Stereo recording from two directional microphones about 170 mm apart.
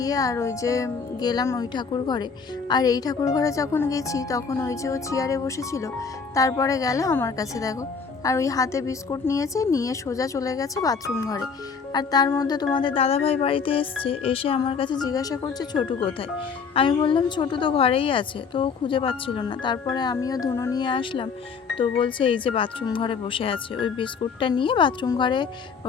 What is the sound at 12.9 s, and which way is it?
Speech, 35° left (ahead or behind).